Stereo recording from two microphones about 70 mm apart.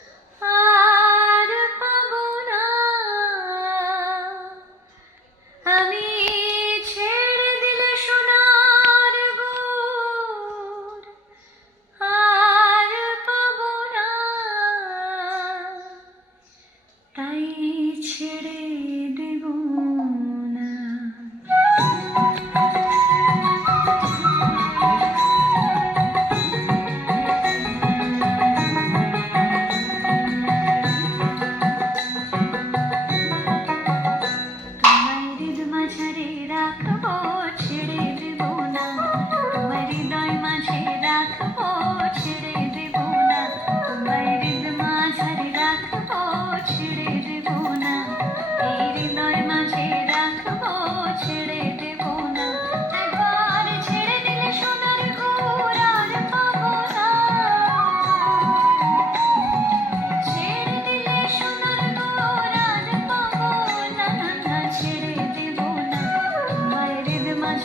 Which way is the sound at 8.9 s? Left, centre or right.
Right.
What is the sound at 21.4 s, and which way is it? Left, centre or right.
Flute, right.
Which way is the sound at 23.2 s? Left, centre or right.
Right.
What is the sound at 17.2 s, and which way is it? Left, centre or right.
Female singing, right.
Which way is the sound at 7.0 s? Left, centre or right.
Right.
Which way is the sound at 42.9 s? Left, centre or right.
Right.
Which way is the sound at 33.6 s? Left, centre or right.
Right.